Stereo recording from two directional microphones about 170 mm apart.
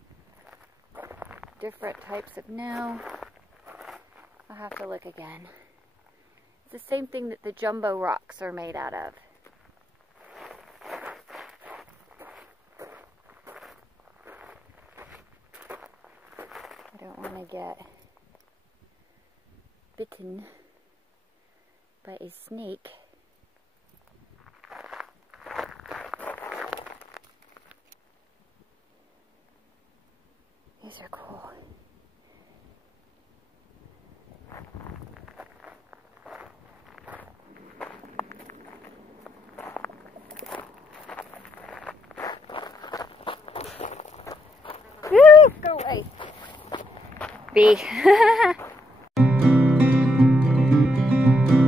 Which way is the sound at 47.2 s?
5° left (ahead or behind).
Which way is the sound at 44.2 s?
20° left (ahead or behind).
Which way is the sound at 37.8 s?
10° left (ahead or behind).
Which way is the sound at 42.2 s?
25° left (ahead or behind).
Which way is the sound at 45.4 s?
45° left (ahead or behind).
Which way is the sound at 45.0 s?
15° left (ahead or behind).